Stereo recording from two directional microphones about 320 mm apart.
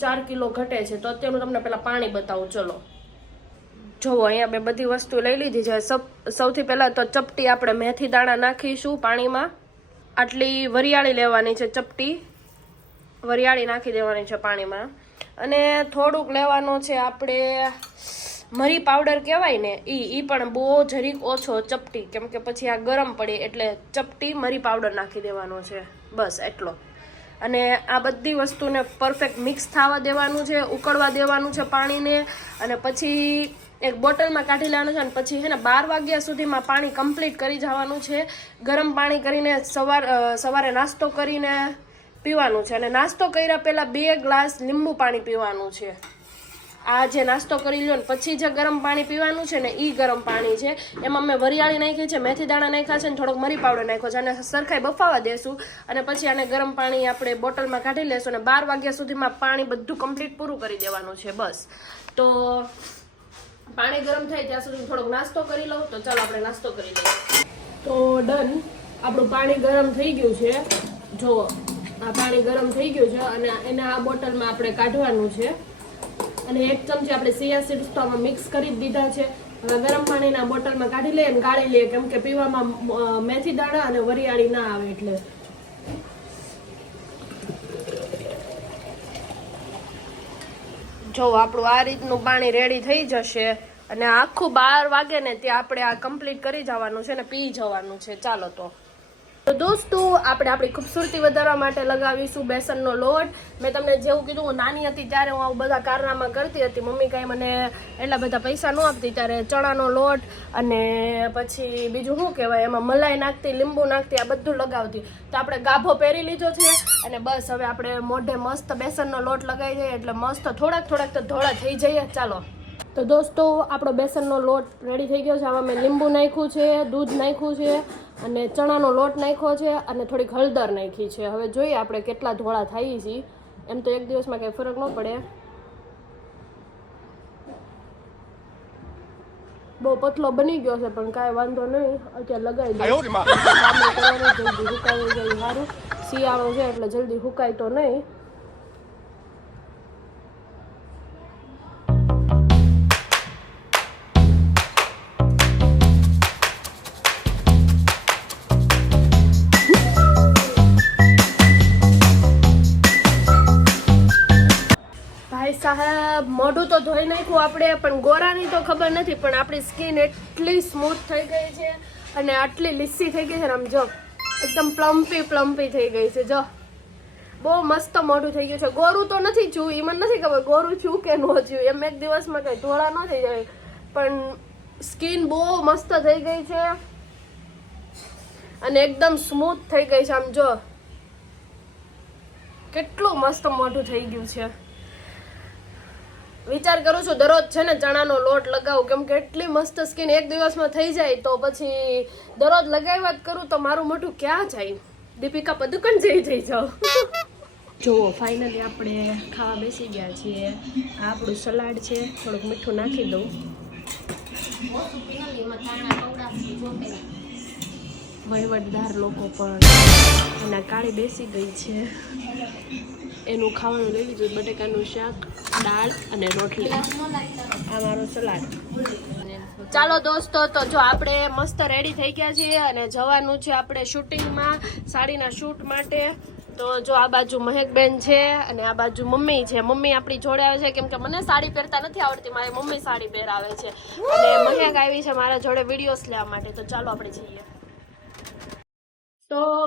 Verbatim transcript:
ચાર કિલો ઘટે છે. તો અત્યારનું તમને પેલા પાણી બતાવું. ચલો જોવો, અહીંયા મેં બધી વસ્તુ લઈ લીધી છે. સૌથી પહેલા તો ચપટી આપણે મેથી દાણા નાખીશું પાણીમાં. આટલી વરિયાળી લેવાની છે, ચપટી વરિયાળી નાખી દેવાની છે પાણીમાં. અને થોડુંક લેવાનું છે આપણે મરી પાવડર કહેવાય ને, ઈ ઈ પણ બહુ જરીક ઓછો, ચપટી, કેમ કે પછી આ ગરમ પડે એટલે ચપટી મરી પાવડર નાખી દેવાનો છે, બસ એટલો. અને આ બધી વસ્તુને પરફેક્ટ મિક્સ થવા દેવાનું છે, ઉકળવા દેવાનું છે પાણીને. અને પછી એક બોટલમાં કાઢી લેવાનું છે. અને પછી છે ને બાર વાગ્યા સુધીમાં પાણી કમ્પ્લીટ કરી જવાનું છે. ગરમ પાણી કરીને સવાર સવારે નાસ્તો કરીને પીવાનું છે. અને નાસ્તો કર્યા પહેલાં બે ગ્લાસ લીંબુ પાણી પીવાનું છે. આ જે નાસ્તો કરી લો ને પછી જે ગરમ પાણી પીવાનું છે ને, એ ગરમ પાણી છે. એમાં મેં વરિયાળી નાખી છે, મેથી દાણા નાખ્યા છે, ને થોડોક મરી પાવડર નાખ્યો છે. અને સરખાઈ બફાવા દેશું. અને પછી આને ગરમ પાણી આપણે બોટલમાં કાઢી લેશું. અને બાર વાગ્યા સુધીમાં પાણી બધું કમ્પ્લીટ પૂરું કરી દેવાનું છે, બસ. તો પાણી ગરમ થાય ત્યાં સુધી થોડોક નાસ્તો કરી લઉં. તો ચાલો આપણે નાસ્તો કરી લઈએ. તો ડન, આપણું પાણી ગરમ થઈ ગયું છે. જુઓ, આ પાણી ગરમ થઈ ગયું છે. અને એને આ બોટલમાં આપણે કાઢવાનું છે. અને એક ચમચી આપણે સિયા સીડ્સ તો આમાં મિક્સ કરી દીધા છે. હવે ગરમ પાણીના બોટલમાં કાઢી લઈએ અને ગાળી લઈએ, કેમ કે પીવામાં મેથી દાણા અને વરિયાળી ના આવે એટલે. જો આપણું આ રીતનું પાણી રેડી થઈ જશે. અને આખું બાર વાગે ને ત્યાં આપણે આ કમ્પ્લીટ કરી જવાનું છે ને પી જવાનું છે. ચાલો તો તો દોસ્તો, આપણે આપણી ખૂબસૂરતી વધારવા માટે લગાવીશું બેસનનો લોટ. મેં તમને જેવું કીધું, હું નાની હતી ત્યારે હું આવું બધા કારનામા કરતી હતી. મમ્મી કાંઈ મને એટલા બધા પૈસા ન આપતી ત્યારે ચણાનો લોટ અને પછી બીજું શું કહેવાય, એમાં મલાઈ નાખતી, લીંબુ નાખતી, આ બધું લગાવતી. તો આપણે ગાભો પહેરી લીધો છે. અને બસ હવે આપણે મોઢે મસ્ત બેસનનો લોટ લગાવી દઈએ એટલે મસ્ત થોડાક થોડાક તો ધોળા થઈ જઈએ. ચાલો તો દોસ્તો, આપણો બેસનનો લોટ રેડી થઈ ગયો છે. આમાં મેં લીંબુ નાખ્યું છે, દૂધ નાખ્યું છે, અને ચણાનો લોટ નાખ્યો છે, અને થોડીક હળદર નાખી છે. હવે જોઈએ આપણે કેટલા ધોળા થાય છે. એમ તો એક દિવસમાં કંઈ ફરક ન પડે. બહુ પતલો બની ગયો છે પણ કાંઈ વાંધો નહીં, અત્યારે લગાવી દઉં. જલ્દી સુકાઈ જાય સારું. શિયાળો છે એટલે જલ્દી સુકાય તો નહીં. સાહેબ, મોઢું તો ધોઈ નાખ્યું આપણે, પણ ગોરાની તો ખબર નથી. પણ આપણી સ્કિન એટલી સ્મૂથ થઈ ગઈ છે અને આટલી લીસી થઈ ગઈ છે. આમ જો એકદમ પ્લમ્પી પ્લમ્પી થઈ ગઈ છે. જો બહુ મસ્ત મોઢું થઈ ગયું છે. ગોરું તો નથી છું, એ મને નથી ખબર ગોરું છું કે ન છું. એમ એક દિવસમાં કંઈ ધોળા ન થઈ જાય, પણ સ્કિન બહુ મસ્ત થઈ ગઈ છે અને એકદમ સ્મૂથ થઈ ગઈ છે. આમ જો કેટલું મસ્ત મોઢું થઈ ગયું છે. વિચાર કરું છું દરરોજ છે ને ચણાનો લોટ લગાવું, કેમ કે એટલી મસ્ત સ્કિન એક દિવસમાં થઈ જાય. તો પછી દરરોજ લગાવ્યા જ કરું તો મારું મોઢું ક્યાં જાય, દીપિકા પદુકોણ જેવી થઈ જાવ. જુઓ, ફાઇનલી આપણે ખાવા બેસી ગયા છીએ. આ આપણું સલાડ છે, થોડુંક મીઠું નાખી દઉં. વહીવટદાર લોકો પણ અને કાળી બેસી ગઈ છે. એનું ખાવાનું લઈ લીધું, બટેકાનું શાક, દાળ અને રોટલી. આ મારો સલાડ. ચાલો દોસ્તો, તો જો આપણે મસ્ત રેડી થઈ ગયા છીએ અને જવાનું છે આપણે શૂટિંગમાં, સાડીના શૂટ માટે. તો જો આ બાજુ મહેકબેન છે અને આ બાજુ મમ્મી છે. મમ્મી આપણી જોડે આવે છે કેમ કે મને સાડી પહેરતા નથી આવડતી, મારી મમ્મી સાડી પહેરાવે છે. અને મહેક આવી છે મારા જોડે વિડીયોસ લેવા માટે. તો ચાલો આપણે જઈએ. તો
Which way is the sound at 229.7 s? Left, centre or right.
Centre.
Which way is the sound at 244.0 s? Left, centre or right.
Centre.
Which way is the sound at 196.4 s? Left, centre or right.
Centre.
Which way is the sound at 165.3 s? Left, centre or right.
Centre.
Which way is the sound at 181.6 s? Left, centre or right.
Centre.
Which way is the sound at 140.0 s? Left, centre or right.
Centre.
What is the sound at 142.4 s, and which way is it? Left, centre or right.
Speech, centre.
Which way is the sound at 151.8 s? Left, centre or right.
Centre.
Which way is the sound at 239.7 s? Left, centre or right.
Left.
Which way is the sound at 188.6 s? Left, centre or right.
Centre.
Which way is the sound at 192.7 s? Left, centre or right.
Centre.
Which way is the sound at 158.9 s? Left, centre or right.
Centre.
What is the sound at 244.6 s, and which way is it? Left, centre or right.
A woman's voice, left.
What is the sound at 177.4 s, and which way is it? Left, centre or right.
A woman's voice, centre.